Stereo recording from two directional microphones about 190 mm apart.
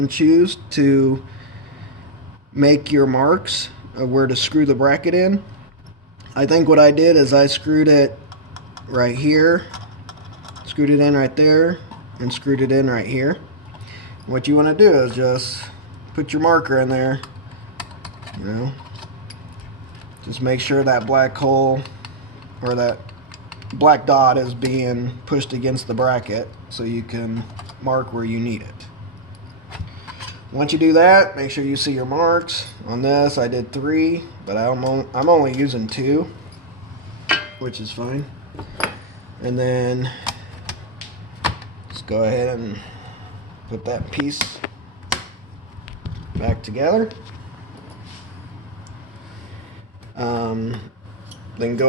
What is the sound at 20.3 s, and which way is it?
Speech, 55° right (ahead or behind).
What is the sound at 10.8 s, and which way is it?
Speech, 60° right (ahead or behind).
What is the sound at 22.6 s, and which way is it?
Speech, 55° right (ahead or behind).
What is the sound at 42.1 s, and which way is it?
Speech, 50° right (ahead or behind).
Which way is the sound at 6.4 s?
60° right (ahead or behind).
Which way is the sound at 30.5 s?
55° right (ahead or behind).